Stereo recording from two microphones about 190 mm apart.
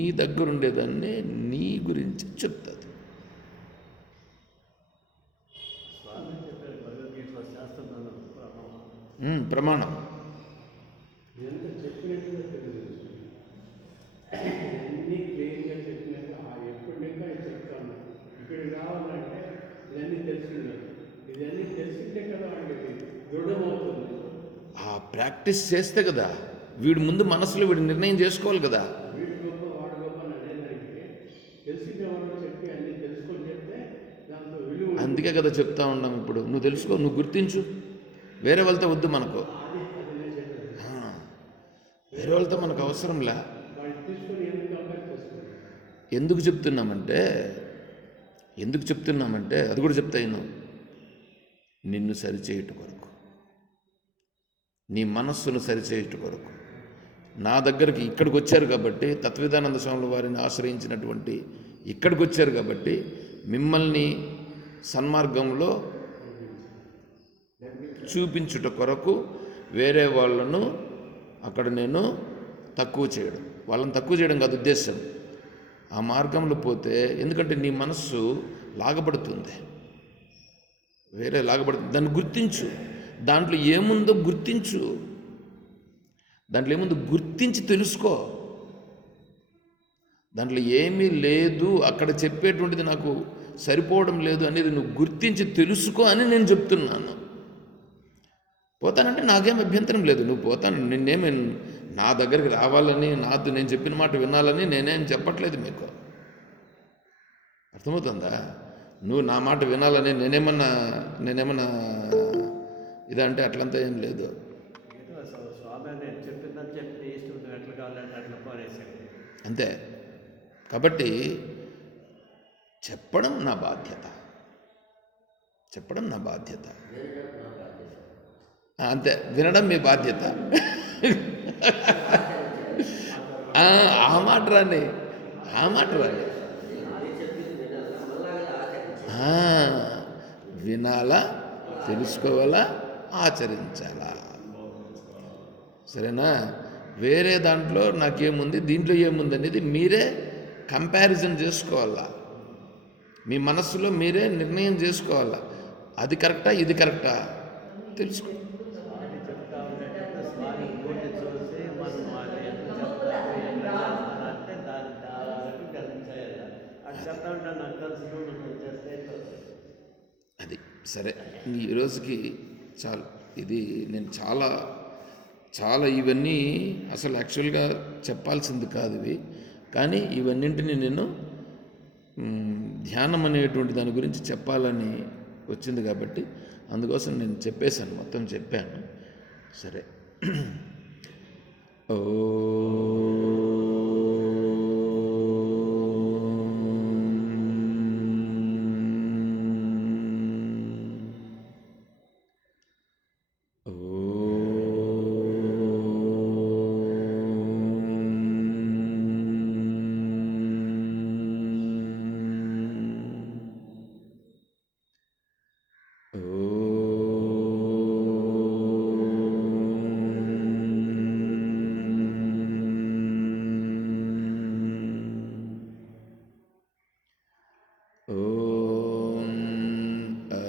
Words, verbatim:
నీ దగ్గరుండేదాన్ని నీ గురించి చెప్తుంది. ప్రమాణం ఆ ప్రాక్టీస్ చేస్తే కదా వీడు ముందు మనసులో వీడు నిర్ణయం చేసుకోవాలి కదా. అందుకే కదా చెప్తా ఉన్నాం, ఇప్పుడు నువ్వు తెలుసుకో, నువ్వు గుర్తించు, వేరే వాళ్ళతో వద్దు మనకు, వేరే వాళ్ళతో మనకు అవసరంలా. ఎందుకు చెప్తున్నామంటే ఎందుకు చెప్తున్నామంటే అది కూడా చెప్తాను, నిన్ను సరిచేయుట కొరకు, నీ మనస్సును సరిచేయుట కొరకు. నా దగ్గరికి ఇక్కడికి వచ్చారు కాబట్టి, తత్వవేదానంద స్వాముల వారిని ఆశ్రయించినటువంటి ఇక్కడికి వచ్చారు కాబట్టి మిమ్మల్ని సన్మార్గంలో చూపించుట కొరకు వేరే వాళ్ళను అక్కడ నేను తక్కువ చేయడం, వాళ్ళని తక్కువ చేయడం కాదు ఉద్దేశం. ఆ మార్గంలో పోతే, ఎందుకంటే నీ మనస్సు లాగబడుతుంది, వేరే లాగబడుతుంది, దాన్ని గుర్తించు, దాంట్లో ఏముందో గుర్తించు, దాంట్లో ఏముందో గుర్తించి తెలుసుకో. దాంట్లో ఏమీ లేదు, అక్కడ చెప్పేటువంటిది నాకు సరిపోవడం లేదు అనేది నువ్వు గుర్తించి తెలుసుకో అని నేను చెప్తున్నాను. పోతానంటే నాకేం అభ్యంతరం లేదు, నువ్వు పోతాను, నిన్నేమి నా దగ్గరికి రావాలని, నాతో నేను చెప్పిన మాట వినాలని నేనేం చెప్పట్లేదు మీకు, అర్థమవుతుందా? నువ్వు నా మాట వినాలని నేనేమన్నా నేనేమన్నా ఇదంటే అట్లంతా ఏం లేదు. అంతే. కాబట్టి చెప్పడం నా బాధ్యత, చెప్పడం నా బాధ్యత, అంతే. వినడం మీ బాధ్యత. ఆ మాట రాని ఆ మాట రాని వినాలా, తెలుసుకోవాలా, ఆచరించాలా, సరేనా? వేరే దాంట్లో నాకేముంది, దీంట్లో ఏముంది అనేది మీరే కంపారిజన్ చేసుకోవాలా, మీ మనస్సులో మీరే నిర్ణయం చేసుకోవాలా, అది కరెక్టా ఇది కరెక్టా తెలుసుకో. అది సరే, ఈ రోజుకి చాలు. ఇది నేను చాలా చాలా ఇవన్నీ అసలు యాక్చువల్గా చెప్పాల్సింది కాదు ఇవి, కానీ ఇవన్నింటినీ నేను ధ్యానం అనేటువంటి దాని గురించి చెప్పాలని వచ్చింది కాబట్టి అందుకోసం నేను చెప్పేశాను, మొత్తం చెప్పాను. సరే, ఓ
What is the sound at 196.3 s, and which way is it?
Music, 40° left (ahead or behind).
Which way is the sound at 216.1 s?
40° left (ahead or behind).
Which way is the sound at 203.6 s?
40° left (ahead or behind).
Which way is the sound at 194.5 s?
40° left (ahead or behind).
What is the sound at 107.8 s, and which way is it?
A man's voice, 40° left (ahead or behind).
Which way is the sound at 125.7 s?
40° left (ahead or behind).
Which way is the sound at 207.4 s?
40° left (ahead or behind).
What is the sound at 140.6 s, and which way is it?
A man's voice, 45° left (ahead or behind).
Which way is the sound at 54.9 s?
35° left (ahead or behind).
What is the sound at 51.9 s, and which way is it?
A man's voice, 35° left (ahead or behind).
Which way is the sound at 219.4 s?
45° left (ahead or behind).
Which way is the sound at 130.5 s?
40° left (ahead or behind).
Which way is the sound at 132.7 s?
40° left (ahead or behind).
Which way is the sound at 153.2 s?
40° left (ahead or behind).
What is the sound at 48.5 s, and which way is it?
A man's voice, 35° left (ahead or behind).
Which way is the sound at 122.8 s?
40° left (ahead or behind).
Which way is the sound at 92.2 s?
40° left (ahead or behind).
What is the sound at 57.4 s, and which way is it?
A man's voice, 40° left (ahead or behind).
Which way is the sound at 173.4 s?
45° left (ahead or behind).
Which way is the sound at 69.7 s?
35° left (ahead or behind).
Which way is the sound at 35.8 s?
40° left (ahead or behind).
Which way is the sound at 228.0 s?
40° left (ahead or behind).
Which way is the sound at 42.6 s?
40° left (ahead or behind).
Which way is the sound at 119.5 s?
40° left (ahead or behind).